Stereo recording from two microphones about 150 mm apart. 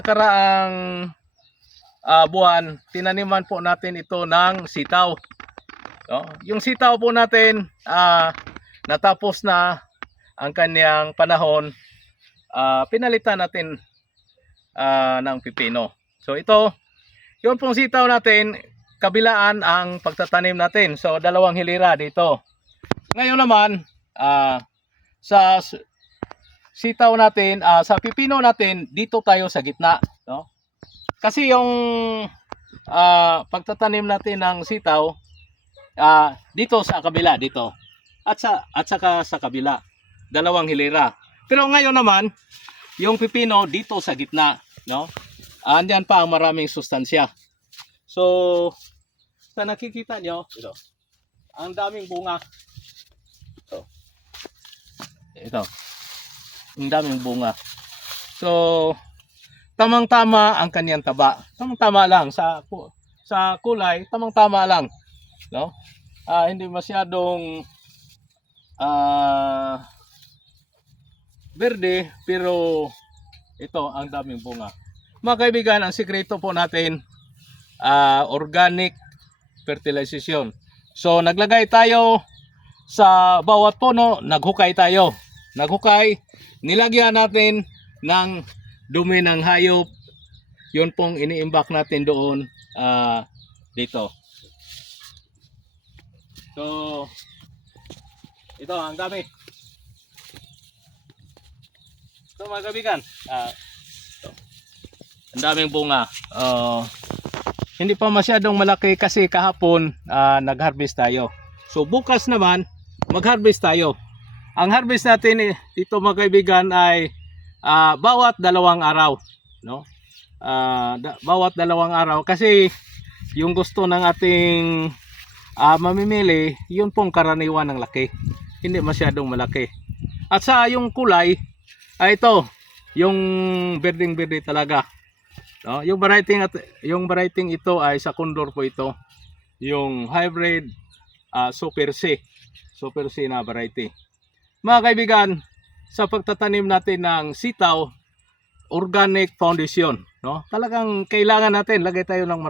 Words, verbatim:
Karaang uh, buwan, tinaniman po natin ito ng sitaw. No? Yung sitaw po natin, uh, natapos na ang kanyang panahon, uh, pinalitan natin uh, ng pipino. So ito, yung pong sitaw natin, kabilaan ang pagtatanim natin. So dalawang hilira dito. Ngayon naman, uh, sa sitaw natin, uh, sa pipino natin, dito tayo sa gitna. No? Kasi yung uh, pagtatanim natin ng sitaw, uh, dito sa kabila, dito. At, sa, at saka sa kabila. Dalawang hilira. Pero ngayon naman, yung pipino dito sa gitna. No? Andyan pa ang maraming sustansya. So, sa nakikita nyo, ito, ang daming bunga. Ito. Ito. Ang daming bunga. So, tamang-tama ang kanyang taba. Tamang-tama lang sa sa kulay, tamang-tama lang, no? Ah, hindi masyadong ah berde, pero ito ang daming bunga. Mga kaibigan, ang sikreto po natin, ah, organic fertilization. So, naglagay tayo sa bawat puno, naghukay tayo. Naghukay, nilagyan natin ng dumi ng hayop. Yun pong iniimbak natin doon uh, dito. So, ito ang dami. So mga kaibigan, uh, ang daming bunga. Uh, hindi pa masyadong malaki kasi kahapon uh, nag-harvest tayo. So bukas naman, mag-harvest tayo. Ang harvest natin dito mga kaibigan ay uh, bawat dalawang araw, no? Uh, da bawat dalawang araw kasi yung gusto ng ating uh, mamimili, yun pong karaniwan ng laki. Hindi masyadong malaki. At sa yung kulay ay ito, yung berdeng-berde talaga. No? Yung variety at yung variety ito ay sa Condor po ito. Yung hybrid uh, Super C. Super C na variety. Mga kaibigan, sa pagtatanim natin ng sitaw, organic foundation, no? Talagang kailangan natin lagay tayo ng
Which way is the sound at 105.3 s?
15° right (ahead or behind).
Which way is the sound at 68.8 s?
5° right (ahead or behind).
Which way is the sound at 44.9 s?
35° left (ahead or behind).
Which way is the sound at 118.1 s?
25° left (ahead or behind).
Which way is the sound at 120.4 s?
20° left (ahead or behind).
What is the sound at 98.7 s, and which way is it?
Speech, centre (ahead or behind).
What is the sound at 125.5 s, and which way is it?
Speech, 10° left (ahead or behind).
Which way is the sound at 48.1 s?
45° left (ahead or behind).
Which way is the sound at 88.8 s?
65° left (ahead or behind).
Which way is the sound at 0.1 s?
15° left (ahead or behind).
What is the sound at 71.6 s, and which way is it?
Speech, 5° right (ahead or behind).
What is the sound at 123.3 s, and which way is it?
A man's voice, 30° left (ahead or behind).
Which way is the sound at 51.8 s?
Centre (ahead or behind).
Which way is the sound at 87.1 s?
40° left (ahead or behind).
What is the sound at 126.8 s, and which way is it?
A man's voice, 25° left (ahead or behind).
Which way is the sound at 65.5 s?
5° left (ahead or behind).